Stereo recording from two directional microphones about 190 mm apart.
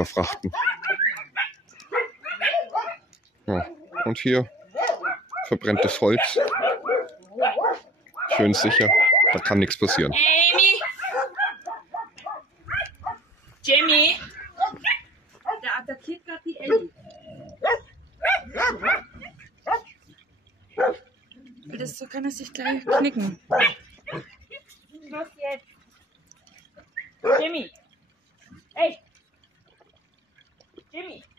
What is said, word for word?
verfrachten. Ja, und hier verbrenntes Holz. Schön sicher, da kann nichts passieren. Amy! Jamie! Der attackiert gerade die Ellie. Das so kann er sich gleich knicken. Los jetzt! Jimmy! Hey! Jimmy!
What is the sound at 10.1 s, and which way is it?
Speech, 40° left (ahead or behind).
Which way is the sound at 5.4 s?
5° left (ahead or behind).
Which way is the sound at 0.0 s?
15° left (ahead or behind).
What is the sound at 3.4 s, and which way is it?
Bow-wow, 5° left (ahead or behind).